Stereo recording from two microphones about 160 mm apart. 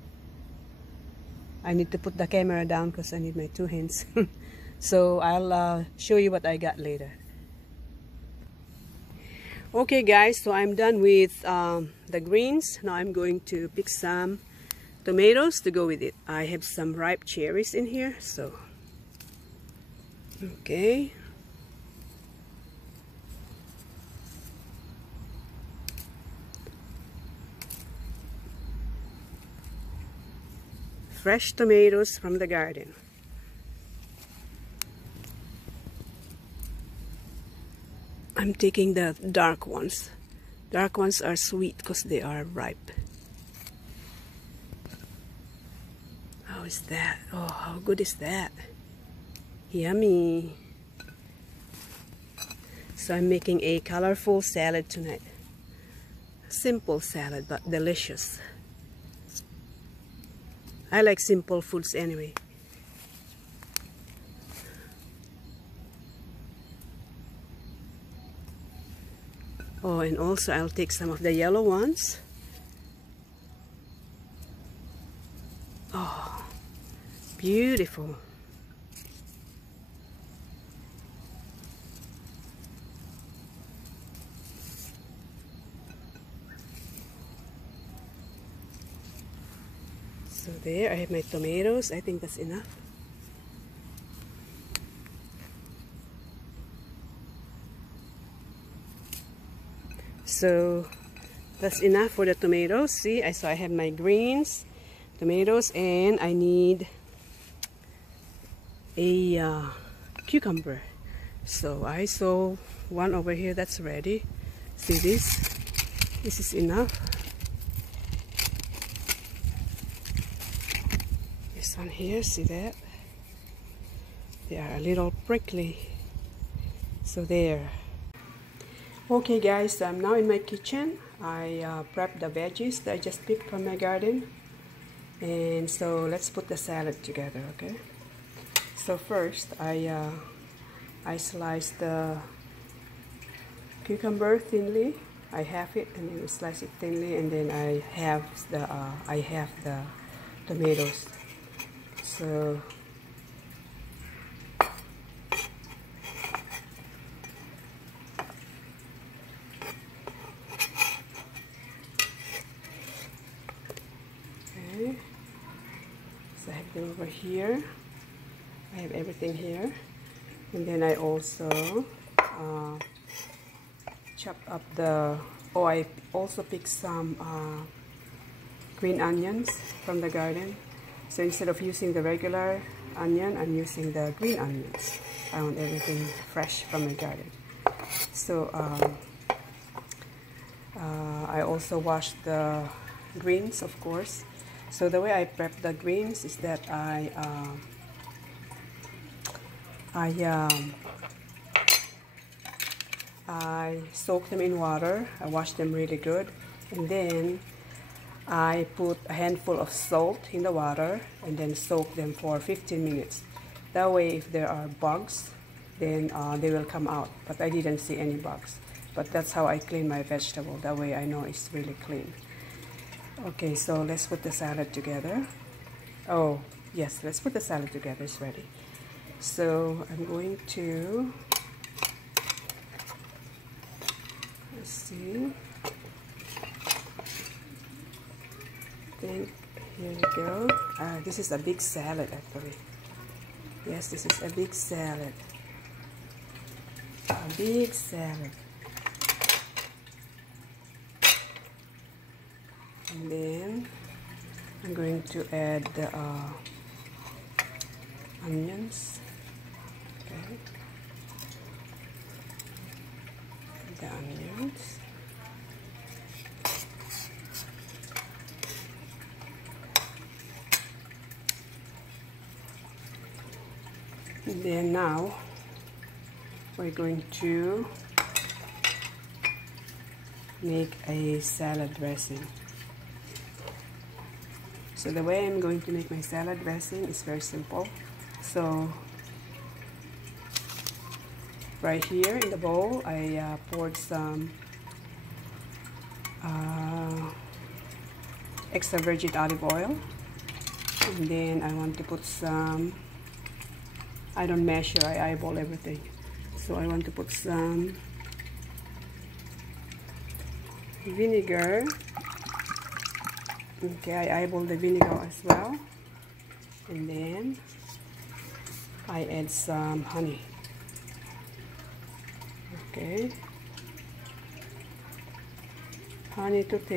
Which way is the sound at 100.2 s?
20° right (ahead or behind).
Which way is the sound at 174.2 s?
5° left (ahead or behind).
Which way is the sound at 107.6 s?
10° right (ahead or behind).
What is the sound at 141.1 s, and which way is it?
Speech, centre (ahead or behind).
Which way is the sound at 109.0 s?
40° right (ahead or behind).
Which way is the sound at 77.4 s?
Centre (ahead or behind).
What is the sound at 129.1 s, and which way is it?
A woman's voice, centre (ahead or behind).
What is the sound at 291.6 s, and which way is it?
Speech, 5° right (ahead or behind).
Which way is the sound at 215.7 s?
10° right (ahead or behind).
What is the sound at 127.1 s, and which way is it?
A woman's voice, 5° right (ahead or behind).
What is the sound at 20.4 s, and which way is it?
Speech, centre (ahead or behind).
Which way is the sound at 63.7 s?
25° right (ahead or behind).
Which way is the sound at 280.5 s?
10° right (ahead or behind).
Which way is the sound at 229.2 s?
5° right (ahead or behind).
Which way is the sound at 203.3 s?
Centre (ahead or behind).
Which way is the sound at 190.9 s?
10° left (ahead or behind).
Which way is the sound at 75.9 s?
Centre (ahead or behind).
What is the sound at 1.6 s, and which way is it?
Speech, 5° right (ahead or behind).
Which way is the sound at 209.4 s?
5° left (ahead or behind).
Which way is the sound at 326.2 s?
5° right (ahead or behind).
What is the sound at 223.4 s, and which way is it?
Speech, 10° right (ahead or behind).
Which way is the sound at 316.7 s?
5° right (ahead or behind).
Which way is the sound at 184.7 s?
35° right (ahead or behind).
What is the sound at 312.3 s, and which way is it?
Water, 25° right (ahead or behind).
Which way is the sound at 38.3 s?
5° left (ahead or behind).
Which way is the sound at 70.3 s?
Centre (ahead or behind).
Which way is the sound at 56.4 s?
Centre (ahead or behind).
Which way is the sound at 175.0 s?
10° left (ahead or behind).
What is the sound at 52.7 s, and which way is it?
Speech, centre (ahead or behind).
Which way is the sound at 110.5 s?
20° right (ahead or behind).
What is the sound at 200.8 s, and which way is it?
Dishes, 40° right (ahead or behind).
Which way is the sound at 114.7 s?
15° right (ahead or behind).